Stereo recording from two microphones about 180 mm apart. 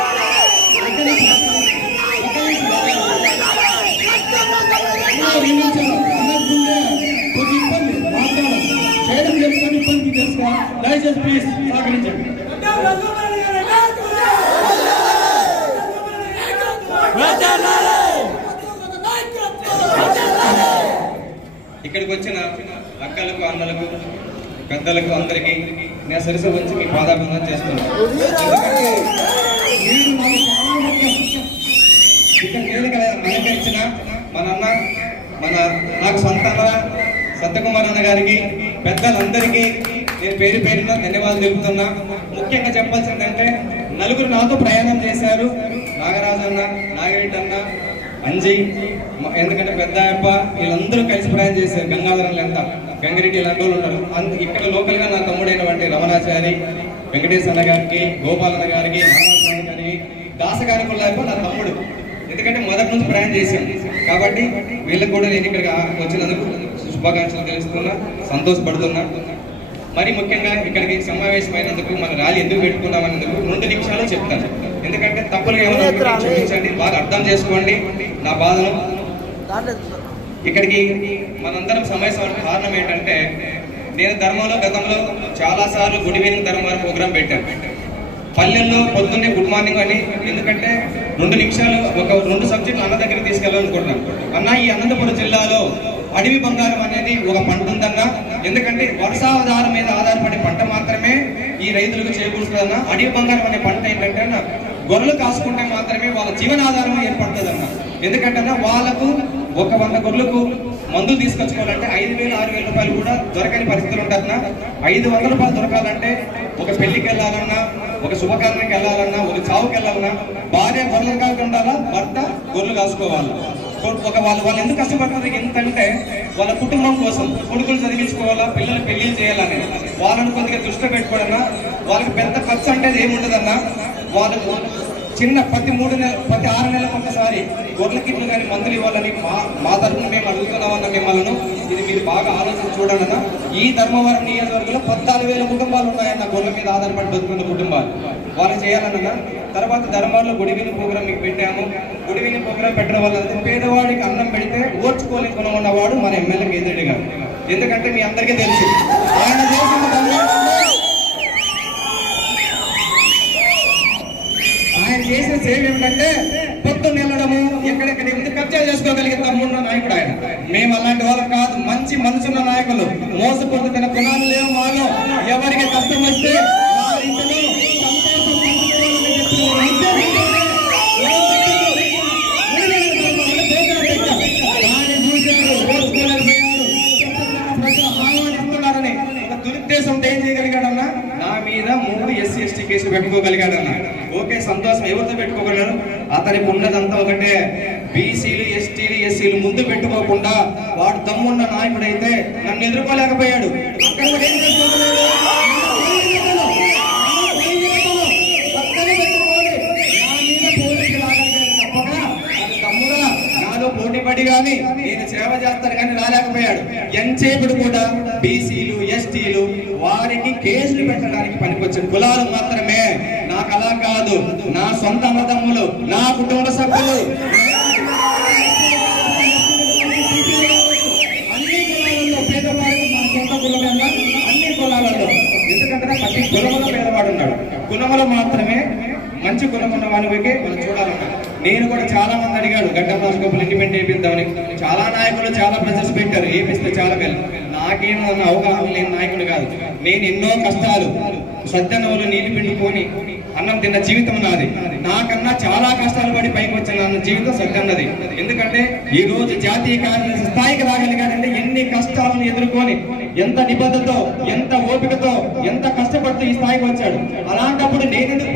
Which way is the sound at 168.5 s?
80° left.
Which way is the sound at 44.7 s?
35° left (ahead or behind).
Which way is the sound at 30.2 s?
35° left (ahead or behind).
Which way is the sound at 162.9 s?
30° left (ahead or behind).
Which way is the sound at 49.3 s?
30° left (ahead or behind).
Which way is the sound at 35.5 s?
40° left (ahead or behind).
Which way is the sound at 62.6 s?
50° left (ahead or behind).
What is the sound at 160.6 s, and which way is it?
Music, 30° left (ahead or behind).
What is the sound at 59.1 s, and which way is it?
Whistle, 15° left (ahead or behind).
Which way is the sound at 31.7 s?
15° left (ahead or behind).